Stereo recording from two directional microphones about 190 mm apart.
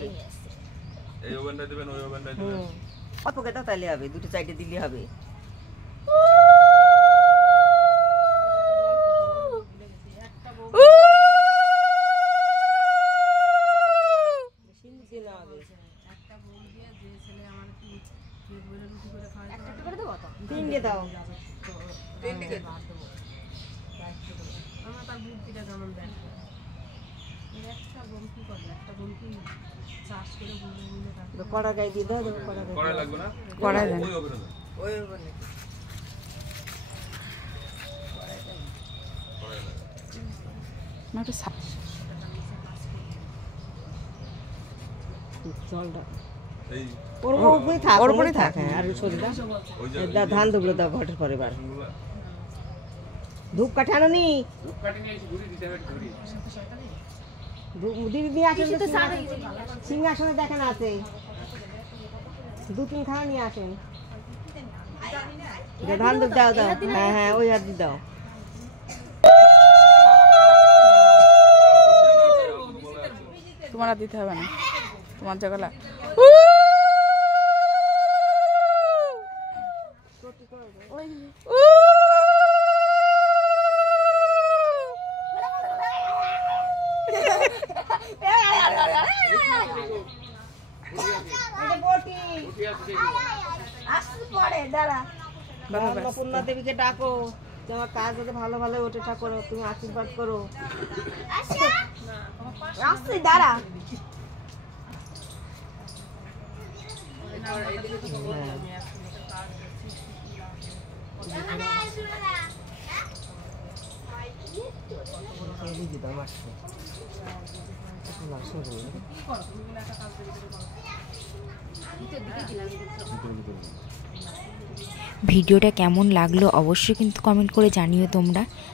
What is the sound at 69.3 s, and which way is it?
Music, 35° right (ahead or behind).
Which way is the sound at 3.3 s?
10° right (ahead or behind).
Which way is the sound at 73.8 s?
10° right (ahead or behind).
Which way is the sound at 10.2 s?
10° left (ahead or behind).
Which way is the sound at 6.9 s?
15° right (ahead or behind).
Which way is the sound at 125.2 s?
60° left (ahead or behind).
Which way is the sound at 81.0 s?
10° right (ahead or behind).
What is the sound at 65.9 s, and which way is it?
Speech, 35° right (ahead or behind).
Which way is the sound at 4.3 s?
10° left (ahead or behind).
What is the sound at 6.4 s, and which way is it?
Music, 15° right (ahead or behind).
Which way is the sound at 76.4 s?
10° right (ahead or behind).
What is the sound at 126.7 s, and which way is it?
Speech, 55° left (ahead or behind).